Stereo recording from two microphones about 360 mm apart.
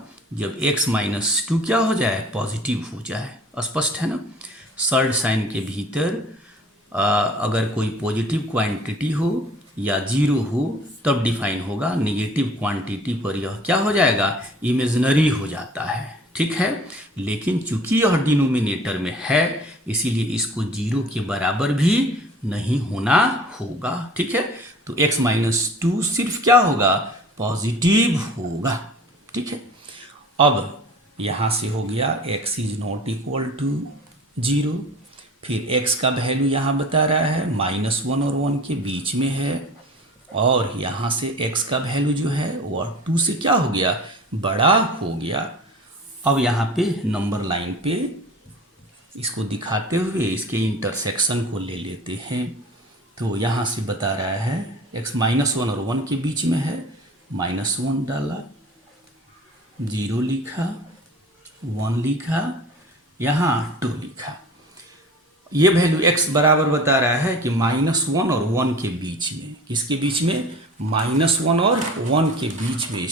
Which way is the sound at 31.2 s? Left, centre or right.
Centre.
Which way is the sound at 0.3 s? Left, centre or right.
Centre.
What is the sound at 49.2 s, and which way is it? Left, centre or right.
Speech, centre.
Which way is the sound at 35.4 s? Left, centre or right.
Centre.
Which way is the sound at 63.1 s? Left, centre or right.
Centre.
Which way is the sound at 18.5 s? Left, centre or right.
Centre.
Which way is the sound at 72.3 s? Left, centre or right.
Centre.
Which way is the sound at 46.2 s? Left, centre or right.
Centre.